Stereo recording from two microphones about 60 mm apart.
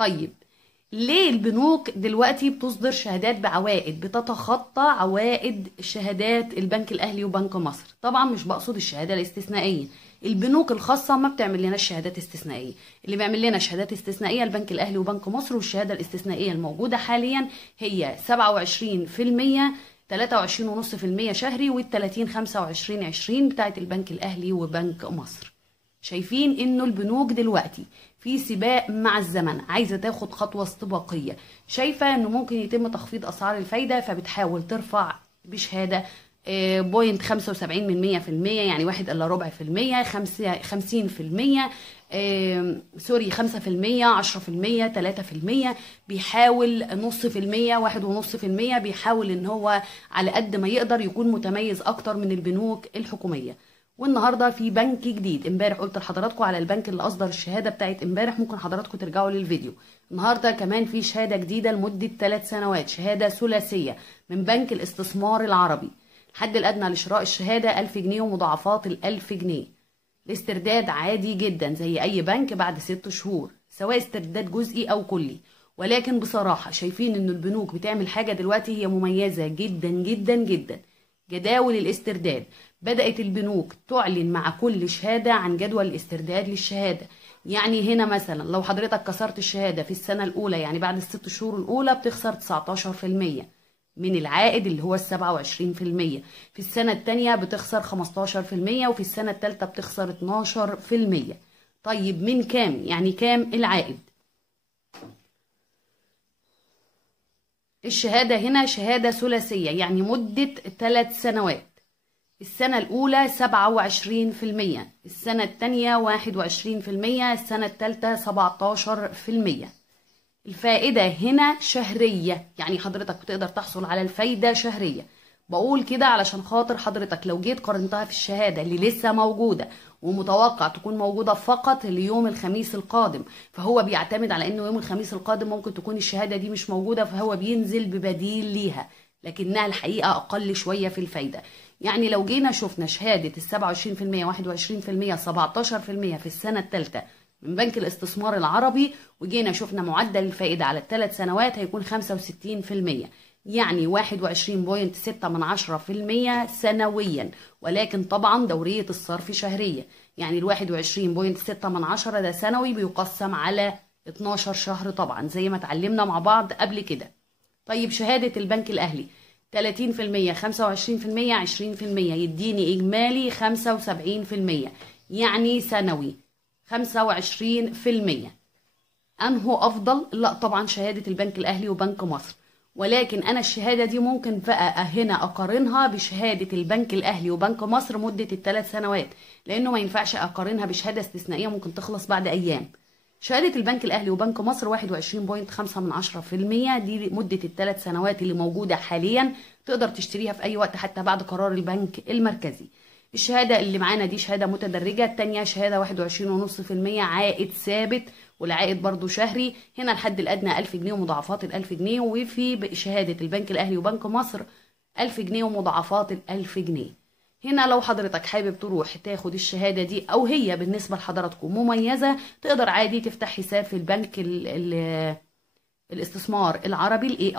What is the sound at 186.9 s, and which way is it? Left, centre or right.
Speech, centre.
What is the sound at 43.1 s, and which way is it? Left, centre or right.
Speech, left.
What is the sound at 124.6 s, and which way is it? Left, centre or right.
A woman's voice, left.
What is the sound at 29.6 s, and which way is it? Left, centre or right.
Speech, centre.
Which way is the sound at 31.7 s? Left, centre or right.
Left.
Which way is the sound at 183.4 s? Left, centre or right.
Left.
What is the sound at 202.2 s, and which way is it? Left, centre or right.
Speech, left.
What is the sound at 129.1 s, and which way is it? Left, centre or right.
Speech, left.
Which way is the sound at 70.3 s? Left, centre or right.
Left.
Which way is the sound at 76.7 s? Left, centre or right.
Left.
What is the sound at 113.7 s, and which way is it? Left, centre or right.
A woman's voice, left.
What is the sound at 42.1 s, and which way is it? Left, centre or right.
Speech, left.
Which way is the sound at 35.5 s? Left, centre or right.
Left.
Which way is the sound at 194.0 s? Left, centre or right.
Left.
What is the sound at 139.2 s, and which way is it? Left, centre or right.
Speech, centre.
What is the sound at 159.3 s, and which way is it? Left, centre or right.
Speech, left.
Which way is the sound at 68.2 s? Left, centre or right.
Left.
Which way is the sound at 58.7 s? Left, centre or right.
Left.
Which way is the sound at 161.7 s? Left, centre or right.
Left.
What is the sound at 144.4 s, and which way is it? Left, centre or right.
Speech, left.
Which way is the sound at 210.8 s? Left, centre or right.
Centre.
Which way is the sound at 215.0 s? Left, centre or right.
Centre.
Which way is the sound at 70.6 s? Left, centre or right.
Left.